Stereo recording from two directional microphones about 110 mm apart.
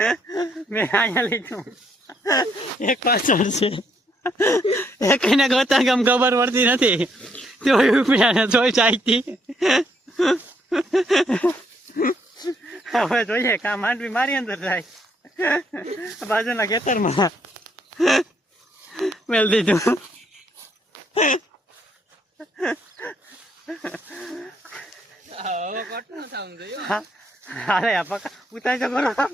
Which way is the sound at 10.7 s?
Centre (ahead or behind).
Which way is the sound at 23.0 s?
15° left (ahead or behind).